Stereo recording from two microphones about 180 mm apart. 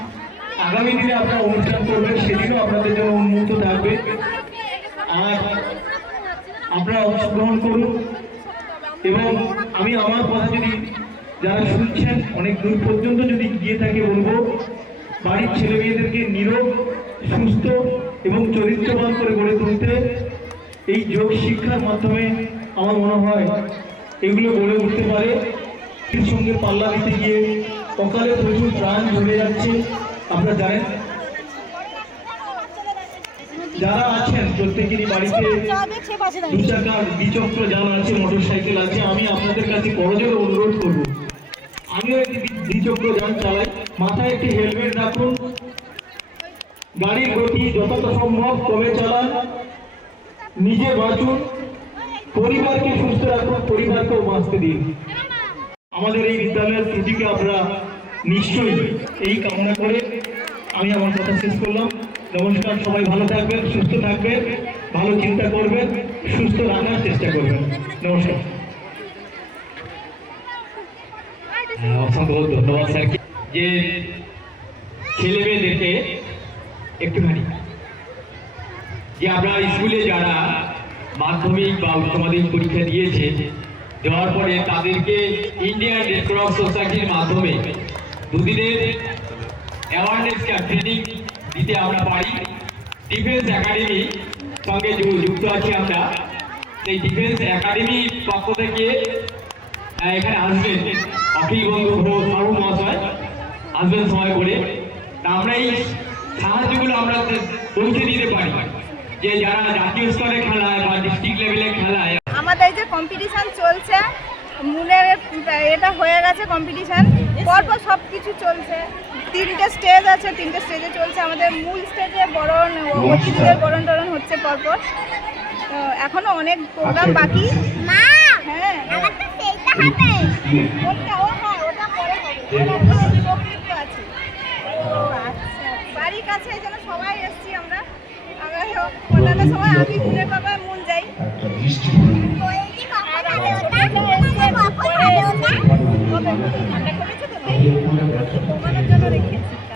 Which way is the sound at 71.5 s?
50° right (ahead or behind).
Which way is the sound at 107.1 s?
50° right (ahead or behind).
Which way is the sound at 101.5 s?
45° right (ahead or behind).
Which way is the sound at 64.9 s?
50° right (ahead or behind).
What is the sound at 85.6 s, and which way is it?
A man's voice, 45° right (ahead or behind).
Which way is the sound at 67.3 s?
85° left.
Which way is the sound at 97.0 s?
40° right (ahead or behind).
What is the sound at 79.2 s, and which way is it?
A man's voice, 45° right (ahead or behind).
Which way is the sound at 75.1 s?
45° right (ahead or behind).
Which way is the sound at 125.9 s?
10° right (ahead or behind).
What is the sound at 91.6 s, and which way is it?
A man's voice, 45° right (ahead or behind).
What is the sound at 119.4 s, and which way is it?
Speech, centre (ahead or behind).